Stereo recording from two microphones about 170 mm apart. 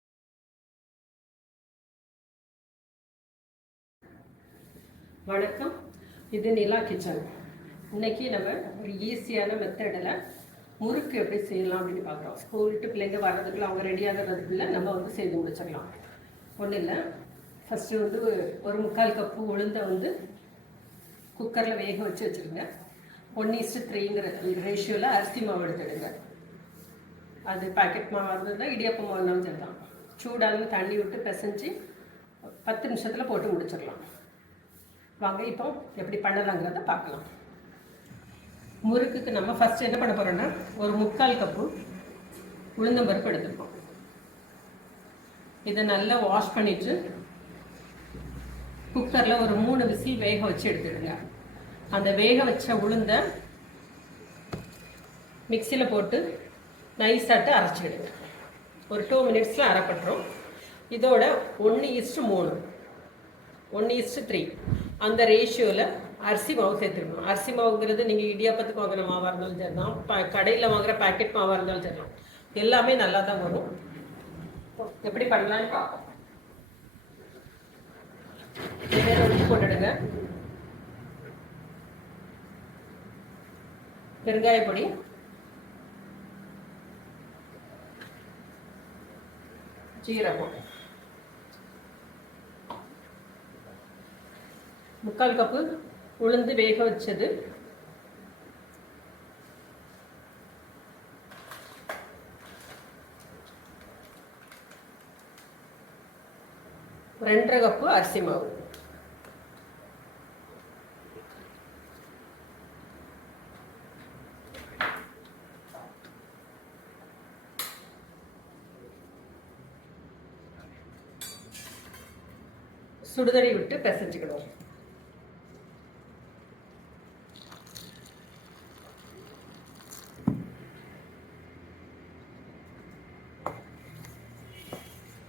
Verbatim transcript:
வணக்கம், இது நிலா கிச்சன். இன்னைக்கு நம்ம ஒரு ஈஸியான மெத்தடில் முறுக்கு எப்படி செய்யலாம் அப்படின்னு பார்க்குறோம். ஸ்கூல் விட்டு பிள்ளைங்க வர்றதுக்குள்ள அவங்க ரெடி ஆகிறதுக்குள்ள நம்ம வந்து செய்து முடிச்சிடலாம். ஒன்றும் இல்லை, ஃபஸ்ட்டு வந்து ஒரு முக்கால் கப்பு உளுந்தை வந்து குக்கரில் வேக வச்சு வச்சுருங்க. ஒன் ஈஸ்ட்டு த்ரீங்கிற ரேஷியோவில் அரிசி மாவு எடுத்துடுங்க. அது பேக்கெட் மாவாக இருந்ததுதான், இடியப்ப மாவு இருந்தாலும் சரிதான். சூடான தண்ணி விட்டு பிசைஞ்சு பத்து நிமிஷத்தில் போட்டு முடிச்சிடலாம். வாங்க இப்போ எப்படி பண்ணலாங்கிறத பார்க்கலாம். முறுக்குக்கு நம்ம ஃபஸ்ட்டு என்ன பண்ண போகிறோன்னா, ஒரு முக்கால் கப்பு உளுந்தம்பருப்பு எடுத்துருக்கோம். இதை நல்லா வாஷ் பண்ணிவிட்டு குக்கரில் ஒரு மூணு விசில் வேக வச்சு எடுத்துடுங்க. அந்த வேக வச்ச உளுந்தை மிக்சியில் போட்டு நைஸாட்டு அரைச்சிடுங்க. ஒரு டூ மினிட்ஸில் அரைப்பட்டுரும். இதோட ஒன்று ஈஸ்ட்டு மூணு ஒன்று ஈஸ்ட்டு த்ரீ அந்த ரேஷியோவில் அரிசி மாவு சேர்த்துக்கணும். அரிசி மாவுங்கிறது நீங்கள் இடியாப்பத்துக்கு வாங்குற மாவாக இருந்தாலும் சரி தான், ப கடையில் வாங்குகிற பேக்கெட் மாவாக இருந்தாலும் சரி தான், எல்லாமே நல்லா தான் வரும். எப்படி பண்ணலான்னு பார்ப்போம். தேவையான உப்பு போட்டுடுங்க. பெருங்காயப்பொடி, ஜீரகம், முக்கால் கப்பு உளுந்து வேக வச்சது, ரெண்டரை கப்பு அரிசி மாவு, சுடுதண்ணி விட்டு பிசைஞ்சுக்கணும்.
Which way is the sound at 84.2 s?
30° left (ahead or behind).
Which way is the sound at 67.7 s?
35° left (ahead or behind).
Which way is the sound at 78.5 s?
60° right (ahead or behind).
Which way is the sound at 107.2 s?
25° left (ahead or behind).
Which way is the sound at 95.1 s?
25° left (ahead or behind).